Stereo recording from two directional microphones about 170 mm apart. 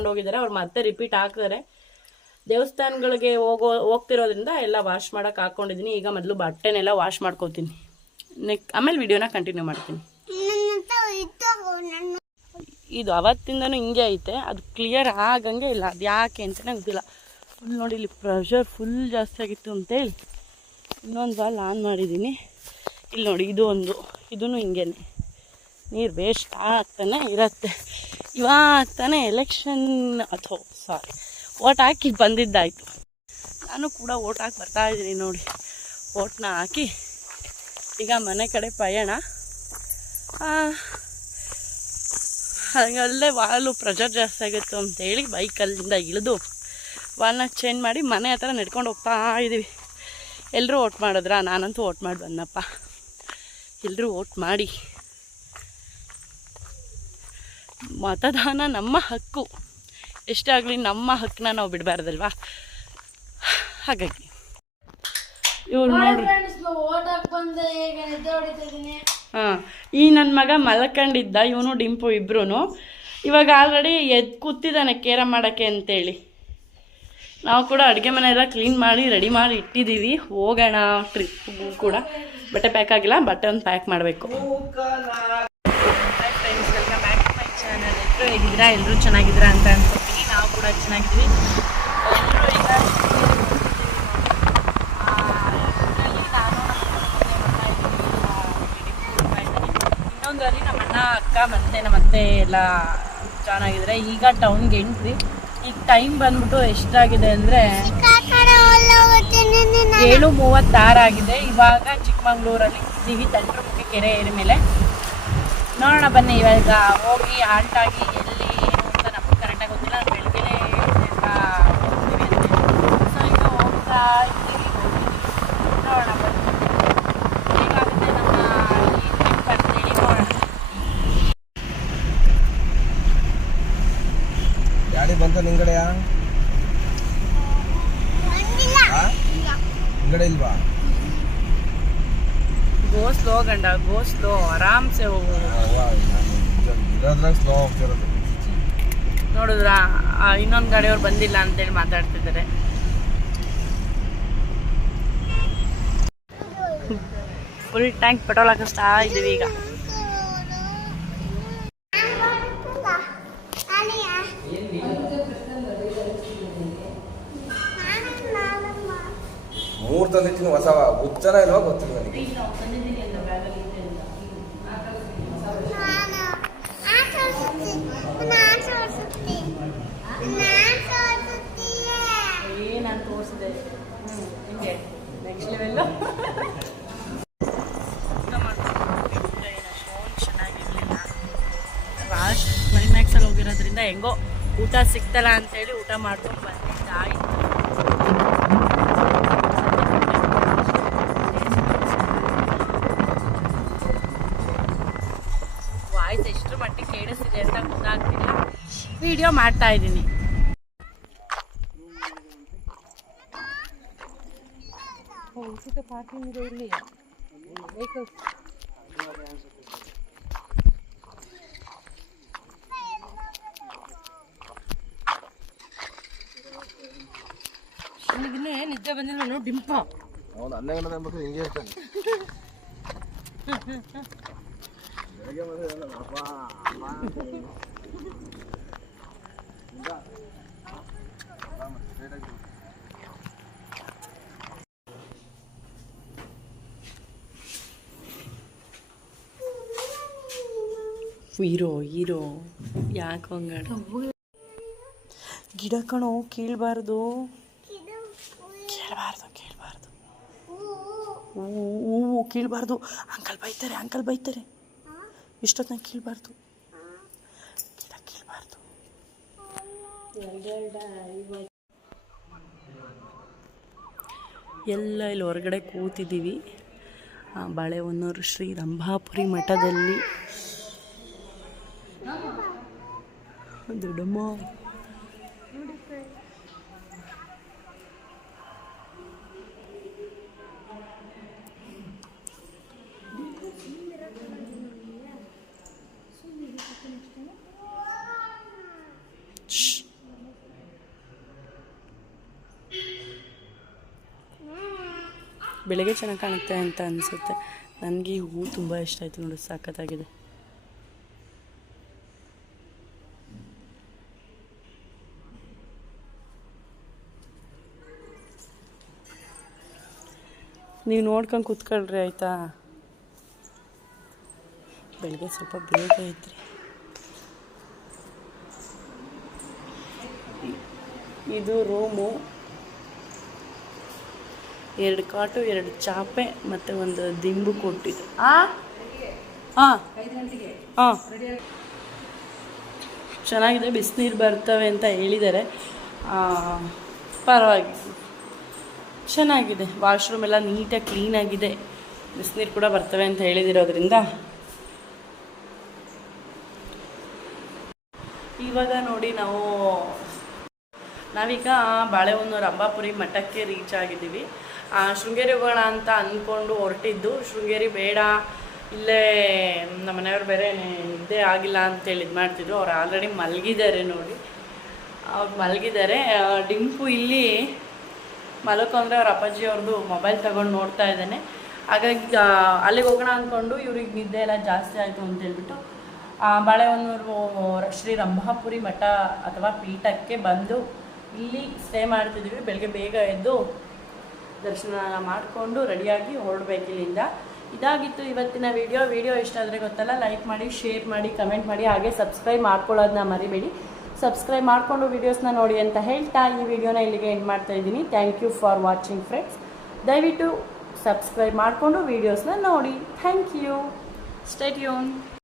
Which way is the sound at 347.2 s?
20° right (ahead or behind).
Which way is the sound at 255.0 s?
Centre (ahead or behind).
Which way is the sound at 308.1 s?
15° right (ahead or behind).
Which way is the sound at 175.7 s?
15° left (ahead or behind).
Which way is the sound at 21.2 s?
35° right (ahead or behind).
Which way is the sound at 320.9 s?
15° right (ahead or behind).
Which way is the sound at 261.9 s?
5° right (ahead or behind).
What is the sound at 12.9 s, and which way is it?
Speech, 5° right (ahead or behind).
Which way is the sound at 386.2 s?
Centre (ahead or behind).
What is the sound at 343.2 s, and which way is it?
A woman's voice, 15° right (ahead or behind).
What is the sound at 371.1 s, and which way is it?
Speech, 10° right (ahead or behind).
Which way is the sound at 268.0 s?
10° right (ahead or behind).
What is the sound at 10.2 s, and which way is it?
Child singing, 35° right (ahead or behind).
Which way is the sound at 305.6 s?
10° right (ahead or behind).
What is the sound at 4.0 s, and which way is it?
Speech, 20° left (ahead or behind).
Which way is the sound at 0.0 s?
25° left (ahead or behind).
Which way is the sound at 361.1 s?
5° right (ahead or behind).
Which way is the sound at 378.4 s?
15° right (ahead or behind).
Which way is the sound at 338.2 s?
20° left (ahead or behind).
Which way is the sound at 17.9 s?
10° left (ahead or behind).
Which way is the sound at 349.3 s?
20° right (ahead or behind).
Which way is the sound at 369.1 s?
5° right (ahead or behind).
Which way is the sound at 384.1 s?
5° right (ahead or behind).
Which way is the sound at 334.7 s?
5° right (ahead or behind).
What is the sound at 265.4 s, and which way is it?
Speech, 10° right (ahead or behind).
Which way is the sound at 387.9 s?
Centre (ahead or behind).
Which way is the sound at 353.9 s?
25° right (ahead or behind).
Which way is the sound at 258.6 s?
Centre (ahead or behind).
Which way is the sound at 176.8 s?
20° left (ahead or behind).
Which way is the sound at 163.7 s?
15° left (ahead or behind).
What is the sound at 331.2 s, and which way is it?
Speech, 20° right (ahead or behind).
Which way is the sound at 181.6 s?
10° left (ahead or behind).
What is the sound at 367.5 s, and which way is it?
A woman's voice, 5° right (ahead or behind).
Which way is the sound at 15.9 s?
5° right (ahead or behind).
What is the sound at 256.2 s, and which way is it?
Speech, centre (ahead or behind).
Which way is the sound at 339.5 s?
Centre (ahead or behind).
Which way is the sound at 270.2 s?
75° right (ahead or behind).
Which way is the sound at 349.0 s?
35° right (ahead or behind).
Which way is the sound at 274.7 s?
Centre (ahead or behind).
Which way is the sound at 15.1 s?
20° right (ahead or behind).